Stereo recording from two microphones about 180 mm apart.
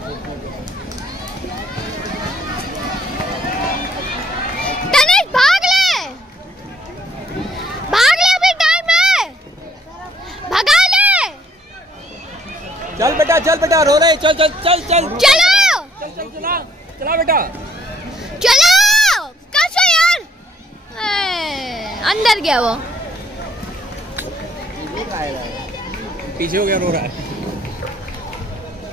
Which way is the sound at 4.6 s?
5° left (ahead or behind).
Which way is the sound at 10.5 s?
Centre (ahead or behind).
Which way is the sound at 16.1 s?
55° right (ahead or behind).